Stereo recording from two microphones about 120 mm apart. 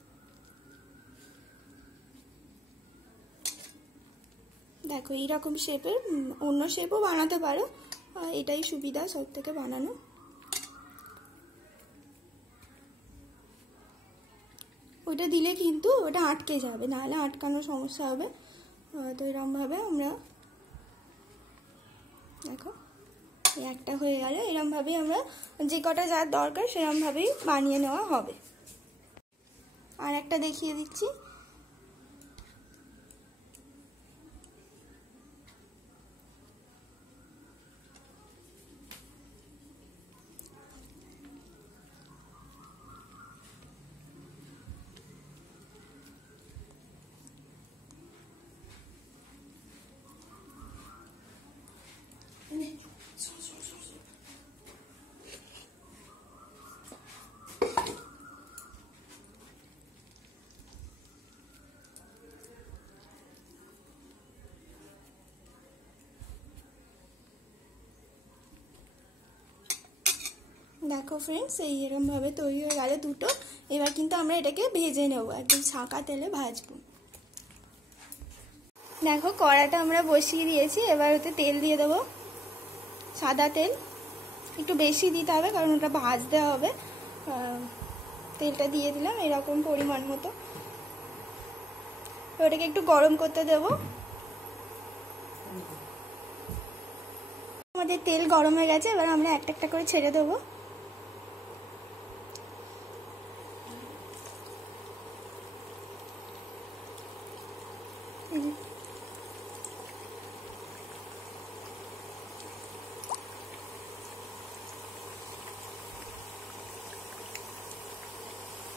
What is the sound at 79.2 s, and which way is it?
A woman's voice, 35° right (ahead or behind).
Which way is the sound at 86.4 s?
25° right (ahead or behind).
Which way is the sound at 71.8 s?
35° right (ahead or behind).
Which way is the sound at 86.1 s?
40° right (ahead or behind).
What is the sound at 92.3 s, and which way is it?
A woman's voice, 20° right (ahead or behind).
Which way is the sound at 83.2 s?
30° right (ahead or behind).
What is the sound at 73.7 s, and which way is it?
A woman's voice, 30° right (ahead or behind).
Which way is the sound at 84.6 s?
30° right (ahead or behind).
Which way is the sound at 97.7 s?
25° right (ahead or behind).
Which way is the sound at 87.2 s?
30° right (ahead or behind).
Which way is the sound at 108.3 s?
25° right (ahead or behind).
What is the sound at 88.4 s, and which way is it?
A woman's voice, 30° right (ahead or behind).